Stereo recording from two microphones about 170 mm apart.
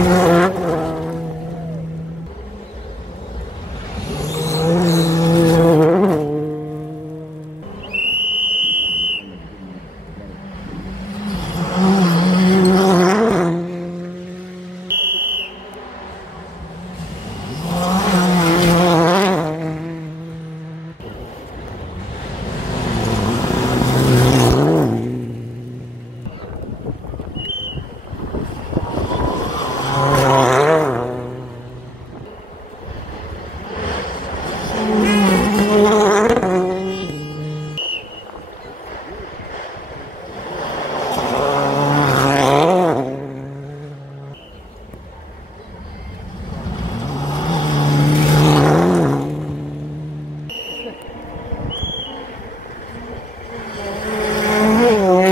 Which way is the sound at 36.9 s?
30° left (ahead or behind).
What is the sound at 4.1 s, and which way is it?
Vehicle, 20° left (ahead or behind).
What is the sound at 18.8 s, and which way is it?
Insect, 15° left (ahead or behind).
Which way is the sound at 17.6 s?
20° left (ahead or behind).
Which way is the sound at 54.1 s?
25° left (ahead or behind).